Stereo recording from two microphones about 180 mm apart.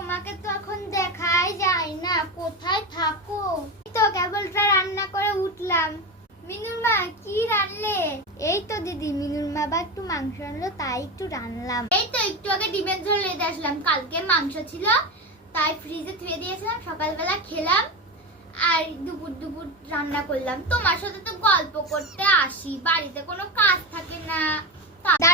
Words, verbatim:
তোমাকে তো এখন দেখাই যায় না, কোথায় থাকো? তো কেবলটা রান্না করে উঠলাম। মিনুর মা কি রান্নলে? এই তো দিদি, মিনুর মা বা একটু মাংস আনলো, তাই একটু রান্নলাম। এই তো একটু আগে ডিমের ঝোল রেঁধে আসলাম, কালকে মাংস ছিল তাই ফ্রিজে ধুয়ে দিয়েছিলাম, সকালবেলা খেলাম আর দুপুর দুপুর রান্না করলাম। তোমার সাথে তো গল্প করতে আসি, বাড়িতে কোনো কাজ থাকে না।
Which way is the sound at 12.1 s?
5° left (ahead or behind).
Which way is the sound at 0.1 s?
15° left (ahead or behind).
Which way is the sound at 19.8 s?
10° left (ahead or behind).